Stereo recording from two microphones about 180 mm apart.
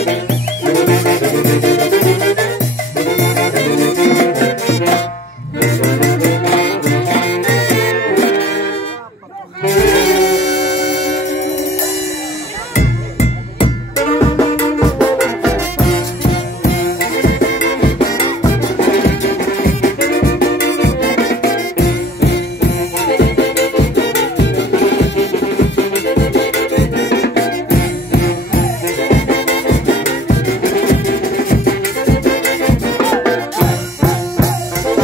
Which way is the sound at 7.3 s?
70° left (ahead or behind).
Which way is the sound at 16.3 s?
55° left (ahead or behind).